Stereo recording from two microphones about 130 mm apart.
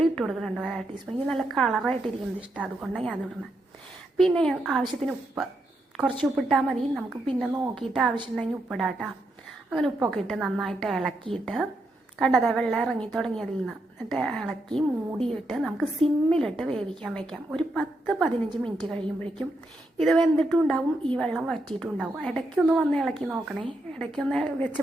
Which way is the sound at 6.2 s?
Centre (ahead or behind).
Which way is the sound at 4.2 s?
5° left (ahead or behind).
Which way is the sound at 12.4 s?
5° left (ahead or behind).